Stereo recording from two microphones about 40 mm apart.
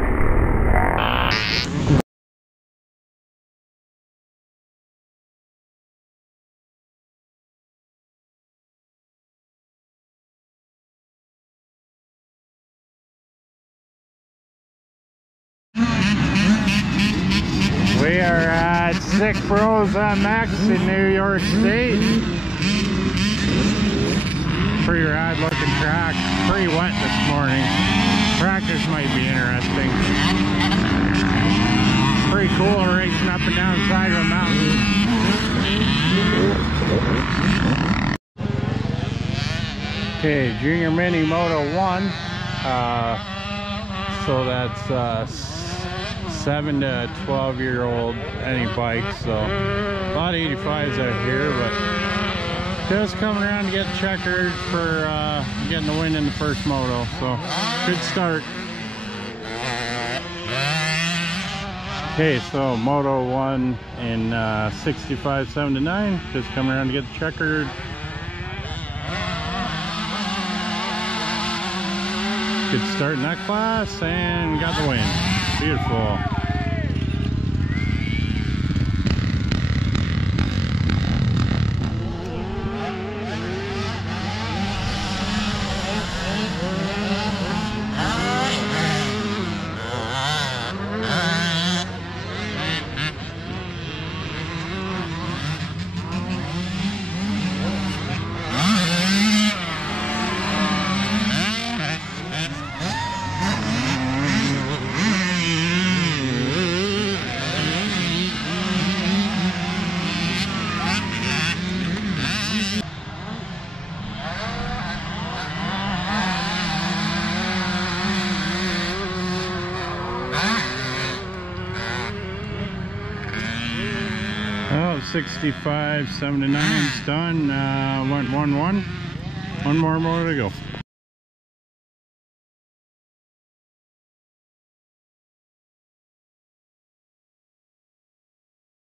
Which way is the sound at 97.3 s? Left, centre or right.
Centre.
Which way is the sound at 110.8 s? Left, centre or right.
Centre.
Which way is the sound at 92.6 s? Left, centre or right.
Centre.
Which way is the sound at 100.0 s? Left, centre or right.
Left.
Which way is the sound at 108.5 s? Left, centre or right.
Centre.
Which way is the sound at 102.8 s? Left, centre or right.
Centre.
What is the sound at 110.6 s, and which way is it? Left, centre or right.
Vehicle, centre.